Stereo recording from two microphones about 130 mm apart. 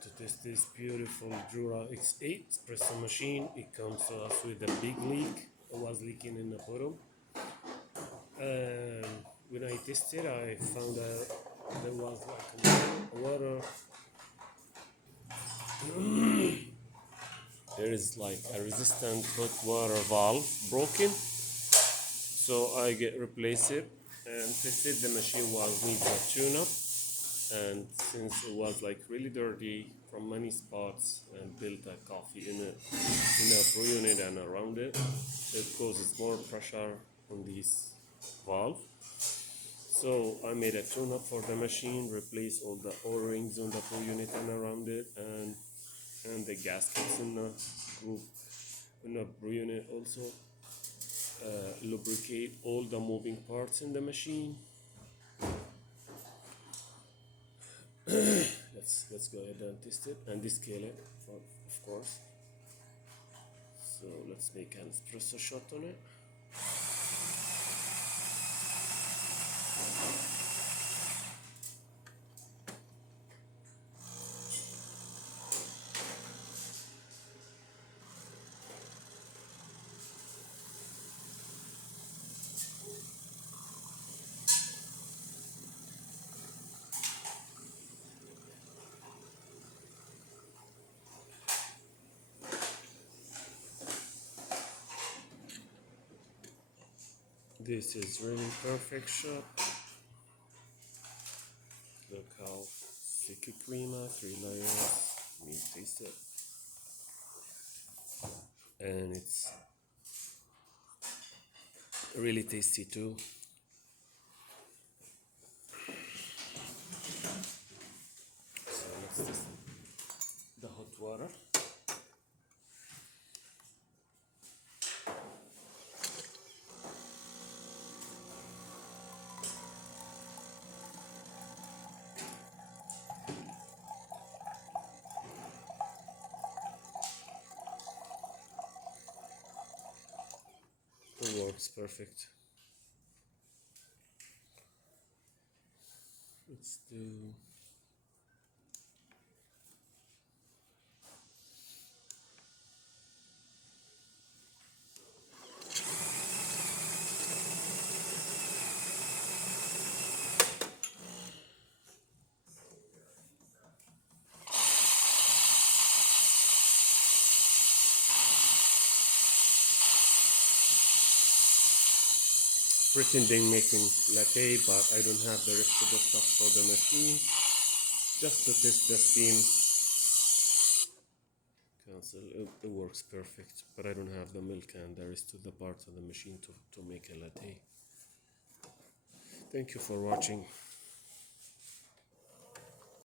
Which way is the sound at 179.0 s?
10° left (ahead or behind).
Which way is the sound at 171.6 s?
10° left (ahead or behind).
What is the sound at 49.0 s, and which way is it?
Speech, 85° left.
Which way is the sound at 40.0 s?
70° left (ahead or behind).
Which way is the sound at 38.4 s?
65° left (ahead or behind).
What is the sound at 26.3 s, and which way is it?
Speech, 65° left (ahead or behind).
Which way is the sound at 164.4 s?
10° left (ahead or behind).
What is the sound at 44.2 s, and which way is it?
Speech, 80° left.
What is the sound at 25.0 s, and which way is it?
Speech, 35° left (ahead or behind).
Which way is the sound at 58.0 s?
85° left.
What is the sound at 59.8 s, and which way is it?
Speech, 75° left (ahead or behind).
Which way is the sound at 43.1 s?
55° left (ahead or behind).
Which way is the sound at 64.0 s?
90° left.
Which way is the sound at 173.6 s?
10° left (ahead or behind).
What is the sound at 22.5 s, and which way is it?
Speech, 5° right (ahead or behind).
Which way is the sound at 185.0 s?
90° left.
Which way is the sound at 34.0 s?
85° left.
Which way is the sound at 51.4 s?
85° left.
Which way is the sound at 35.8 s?
80° left.